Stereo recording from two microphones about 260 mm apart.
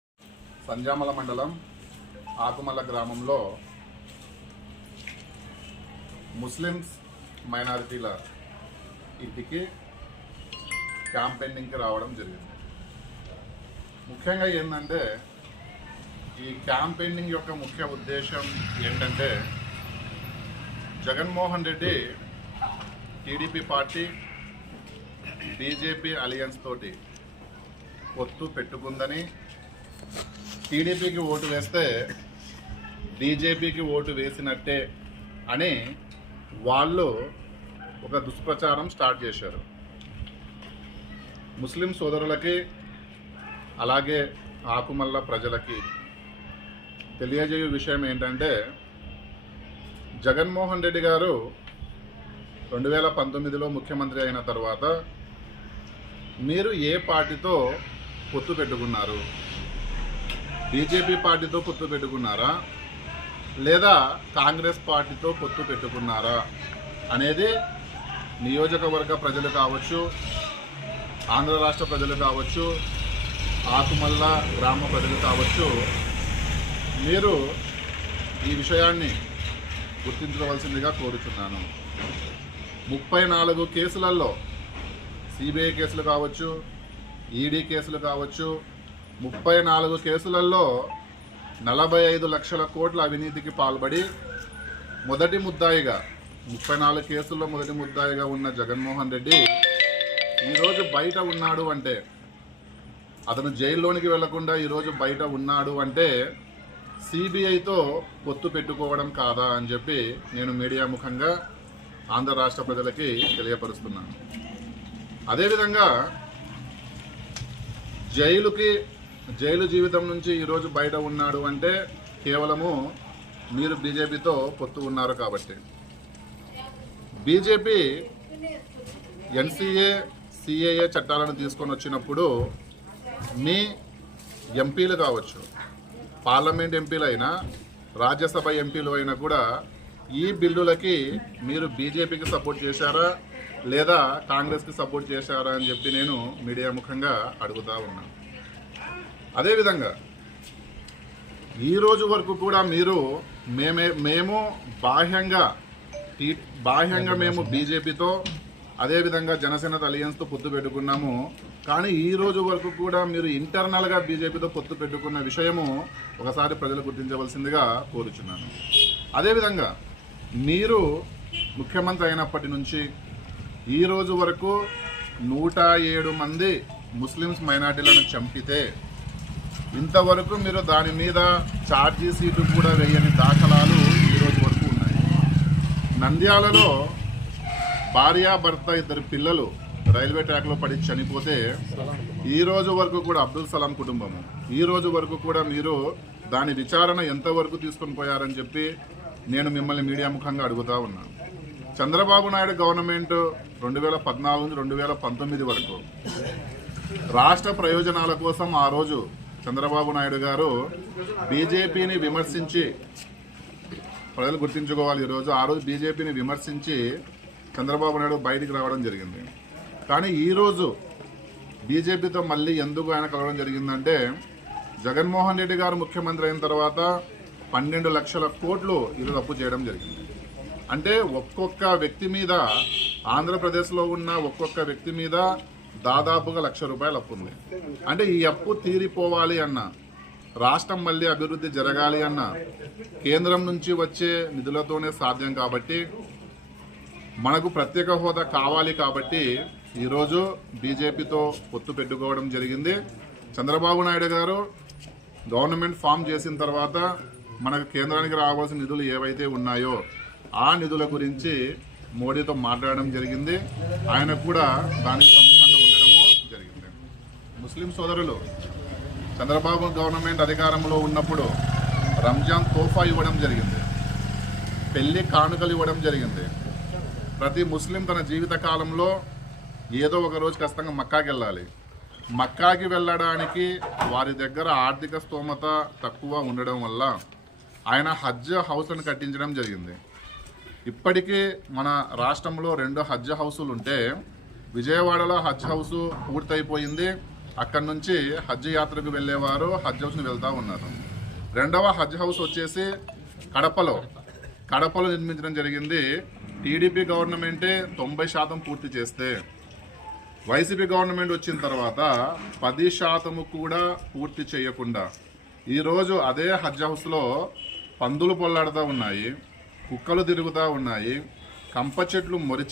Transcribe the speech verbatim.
సంజామల మండలం ఆకుమల్ల గ్రామంలో ముస్లిమ్స్ మైనారిటీల ఇంటికి క్యాంపెయినింగ్కి రావడం జరిగింది. ముఖ్యంగా ఏంటంటే ఈ క్యాంపెయినింగ్ యొక్క ముఖ్య ఉద్దేశం ఏంటంటే Jaganmohan Reddy TDP party BJP alliance తోటి పొత్తు పెట్టుకుందని, టీడీపీకి ఓటు వేస్తే బీజేపీకి ఓటు వేసినట్టే అని వాళ్ళు ఒక దుష్ప్రచారం స్టార్ట్ చేశారు. ముస్లిం సోదరులకి అలాగే ఆకుమల్ల ప్రజలకి తెలియజేయే విషయం ఏంటంటే జగన్మోహన్ రెడ్డి గారు రెండు వేల పంతొమ్మిదిలో ముఖ్యమంత్రి అయిన తర్వాత మీరు ఏ పార్టీతో పొత్తు పెట్టుకున్నారు? బీజేపీ పార్టీతో పొత్తు పెట్టుకున్నారా లేదా కాంగ్రెస్ పార్టీతో పొత్తు పెట్టుకున్నారా అనేది నియోజకవర్గ ప్రజలు కావచ్చు, ఆంధ్ర రాష్ట్ర ప్రజలు కావచ్చు, ఆకుమల్ల గ్రామ ప్రజలు కావచ్చు, మీరు ఈ విషయాన్ని గుర్తించవలసిందిగా కోరుతున్నాను. ముప్పై నాలుగు కేసులలో సిబిఐ కేసులు కావచ్చు, ఈడీ కేసులు కావచ్చు, ముప్పై నాలుగు కేసులలో నలభై ఐదు లక్షల కోట్ల అవినీతికి పాల్పడి మొదటి ముద్దాయిగా ముప్పై నాలుగు కేసుల్లో మొదటి ముద్దాయిగా ఉన్న జగన్మోహన్ రెడ్డి ఈరోజు బయట ఉన్నాడు అంటే, అతను జైల్లోనికి వెళ్లకుండా ఈరోజు బయట ఉన్నాడు అంటే సిబిఐతో పొత్తు పెట్టుకోవడం కాదా అని చెప్పి నేను మీడియా ముఖంగా ఆంధ్ర రాష్ట్ర ప్రజలకి తెలియపరుస్తున్నాను. అదేవిధంగా జైలుకి జైలు జీవితం నుంచి ఈరోజు బయట ఉన్నాడు అంటే కేవలము మీరు బీజేపీతో పొత్తు ఉన్నారు కాబట్టి. బీజేపీ ఎన్సీఏ సిఏఏ చట్టాలను తీసుకొని వచ్చినప్పుడు మీ ఎంపీలు కావచ్చు, పార్లమెంట్ ఎంపీలు అయినా రాజ్యసభ ఎంపీలు అయినా కూడా ఈ బిల్లులకి మీరు బీజేపీకి సపోర్ట్ చేశారా లేదా కాంగ్రెస్కి సపోర్ట్ చేశారా అని చెప్పి నేను మీడియా ముఖంగా అడుగుతూ ఉన్నాను. అదేవిధంగా ఈరోజు వరకు కూడా మీరు మేమే మేము బాహ్యంగా బాహ్యంగా మేము బీజేపీతో అదేవిధంగా జనసేన అలయన్స్తో పొత్తు పెట్టుకున్నాము, కానీ ఈ రోజు వరకు కూడా మీరు ఇంటర్నల్గా బీజేపీతో పొత్తు పెట్టుకున్న విషయము ఒకసారి ప్రజలు గుర్తించవలసిందిగా కోరుచున్నాను. అదేవిధంగా మీరు ముఖ్యమంత్రి అయినప్పటి నుంచి ఈ రోజు వరకు నూట ఏడు మంది ముస్లిమ్స్ మైనార్టీలను చంపితే ఇంతవరకు మీరు దాని మీద ఛార్జీ షీటు కూడా వేయని దాఖలాలు ఈరోజు వరకు ఉన్నాయి. నంద్యాలలో భార్యాభర్త ఇద్దరు పిల్లలు రైల్వే ట్రాక్లో పడి చనిపోతే ఈ రోజు వరకు కూడా అబ్దుల్ సలాం కుటుంబము ఈ రోజు వరకు కూడా మీరు దాని విచారణ ఎంతవరకు తీసుకొని పోయారని చెప్పి నేను మిమ్మల్ని మీడియా ముఖంగా అడుగుతా ఉన్నాను. చంద్రబాబు నాయుడు గవర్నమెంట్ రెండు వేల పద్నాలుగు నుంచి రెండు వేల పంతొమ్మిది వరకు రాష్ట్ర ప్రయోజనాల కోసం ఆ రోజు చంద్రబాబు నాయుడు గారు బీజేపీని విమర్శించి, ప్రజలు గుర్తించుకోవాలి, ఈరోజు ఆ రోజు బీజేపీని విమర్శించి చంద్రబాబు నాయుడు బయటికి రావడం జరిగింది. కానీ ఈరోజు బీజేపీతో మళ్ళీ ఎందుకు ఆయన కలవడం జరిగిందంటే, జగన్మోహన్ రెడ్డి గారు ముఖ్యమంత్రి అయిన తర్వాత పన్నెండు లక్షల కోట్లు ఈరోజు అప్పు చేయడం జరిగింది. అంటే ఒక్కొక్క వ్యక్తి మీద, ఆంధ్రప్రదేశ్లో ఉన్న ఒక్కొక్క వ్యక్తి మీద దాదాపుగా లక్ష రూపాయలు అప్పు ఉంది. అంటే ఈ అప్పు తీరిపోవాలి అన్న, రాష్ట్రం మళ్ళీ అభివృద్ధి జరగాలి అన్న కేంద్రం నుంచి వచ్చే నిధులతోనే సాధ్యం. కాబట్టి మనకు ప్రత్యేక హోదా కావాలి కాబట్టి ఈరోజు బీజేపీతో పొత్తు పెట్టుకోవడం జరిగింది. చంద్రబాబు నాయుడు గారు గవర్నమెంట్ ఫామ్ చేసిన తర్వాత మనకు కేంద్రానికి రావాల్సిన నిధులు ఏవైతే ఉన్నాయో ఆ నిధుల గురించి మోడీతో మాట్లాడడం జరిగింది. ఆయన కూడా దానికి సముఖంగా ఉండడము జరిగింది. ముస్లిం సోదరులు చంద్రబాబు గవర్నమెంట్ అధికారంలో ఉన్నప్పుడు రంజాన్ తోఫా ఇవ్వడం జరిగింది, పెళ్లి కానుకలు ఇవ్వడం జరిగింది. ప్రతి ముస్లిం తన జీవిత కాలంలో ఏదో ఒక రోజు ఖచ్చితంగా మక్కాకి వెళ్ళాలి. మక్కాకి వెళ్ళడానికి వారి దగ్గర ఆర్థిక స్తోమత తక్కువ ఉండడం వల్ల ఆయన హజ్ హౌస్లను కట్టించడం జరిగింది. ఇప్పటికీ మన రాష్ట్రంలో రెండు హజ్ హౌసులు ఉంటే విజయవాడలో హజ్ హౌసు పూర్తయిపోయింది. అక్కడి నుంచి హజ్ యాత్రకు వెళ్ళేవారు హజ్ హౌస్ని వెళ్తూ ఉన్నారు. రెండవ హజ్ హౌస్ వచ్చేసి కడపలో కడపలో నిర్మించడం జరిగింది. టీడీపీ గవర్నమెంటే తొంభై శాతం పూర్తి చేస్తే వైసీపీ గవర్నమెంట్ వచ్చిన తర్వాత పది శాతము కూడా పూర్తి చేయకుండా ఈరోజు అదే హజ్ హౌస్లో పందులు పొల్లాడుతూ ఉన్నాయి, కుక్కలు తిరుగుతూ ఉన్నాయి, కంప చెట్లు మొరిచి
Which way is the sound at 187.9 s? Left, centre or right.
Centre.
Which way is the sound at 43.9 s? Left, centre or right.
Centre.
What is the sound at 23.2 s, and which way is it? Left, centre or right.
Speech, centre.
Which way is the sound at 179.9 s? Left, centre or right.
Centre.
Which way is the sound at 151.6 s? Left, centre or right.
Centre.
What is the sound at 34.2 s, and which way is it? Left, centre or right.
Speech, centre.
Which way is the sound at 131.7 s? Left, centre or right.
Centre.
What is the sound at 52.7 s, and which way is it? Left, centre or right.
Speech, centre.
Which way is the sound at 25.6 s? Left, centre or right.
Centre.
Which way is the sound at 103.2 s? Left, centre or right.
Centre.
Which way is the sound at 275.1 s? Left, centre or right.
Centre.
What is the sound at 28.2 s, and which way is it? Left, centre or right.
Speech, centre.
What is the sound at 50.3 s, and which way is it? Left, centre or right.
Speech, right.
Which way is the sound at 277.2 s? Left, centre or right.
Centre.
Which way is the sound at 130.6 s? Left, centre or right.
Centre.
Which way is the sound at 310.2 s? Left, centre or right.
Centre.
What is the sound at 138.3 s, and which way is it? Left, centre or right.
A man's voice, left.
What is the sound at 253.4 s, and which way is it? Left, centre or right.
A man's voice, centre.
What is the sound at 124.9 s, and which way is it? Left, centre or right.
A man's voice, centre.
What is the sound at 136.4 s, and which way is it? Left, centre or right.
A man's voice, centre.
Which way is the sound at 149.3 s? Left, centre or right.
Centre.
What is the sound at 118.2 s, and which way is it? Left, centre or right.
A man's voice, centre.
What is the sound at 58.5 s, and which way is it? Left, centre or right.
Speech, centre.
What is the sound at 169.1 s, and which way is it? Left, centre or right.
A man's voice, centre.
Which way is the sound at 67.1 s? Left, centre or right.
Centre.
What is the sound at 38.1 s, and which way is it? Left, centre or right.
A man's voice, right.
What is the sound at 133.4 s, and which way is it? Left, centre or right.
Speech, centre.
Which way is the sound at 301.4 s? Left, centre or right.
Centre.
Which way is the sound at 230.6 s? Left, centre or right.
Centre.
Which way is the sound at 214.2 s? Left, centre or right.
Centre.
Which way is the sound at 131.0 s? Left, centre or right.
Left.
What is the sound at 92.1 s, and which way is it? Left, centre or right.
A man's voice, centre.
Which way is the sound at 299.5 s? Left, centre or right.
Centre.